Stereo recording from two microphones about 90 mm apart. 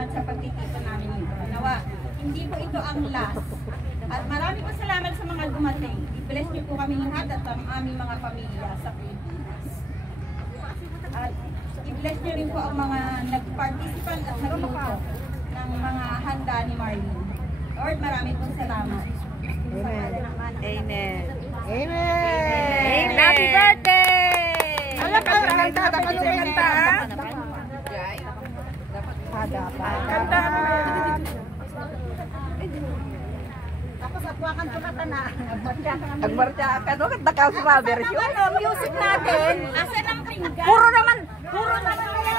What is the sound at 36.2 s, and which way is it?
Speech, 40° right (ahead or behind).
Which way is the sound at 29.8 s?
35° left (ahead or behind).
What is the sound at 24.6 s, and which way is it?
Hands, 25° left (ahead or behind).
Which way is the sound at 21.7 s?
25° left (ahead or behind).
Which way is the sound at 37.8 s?
Centre (ahead or behind).